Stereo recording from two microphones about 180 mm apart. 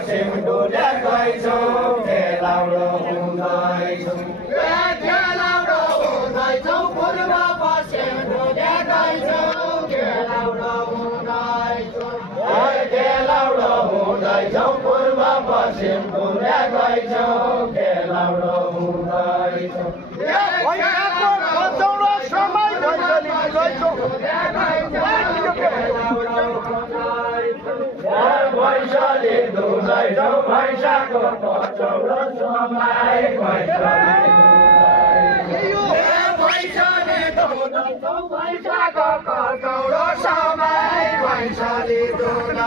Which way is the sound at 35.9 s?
50° right (ahead or behind).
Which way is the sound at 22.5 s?
5° right (ahead or behind).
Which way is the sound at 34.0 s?
65° right (ahead or behind).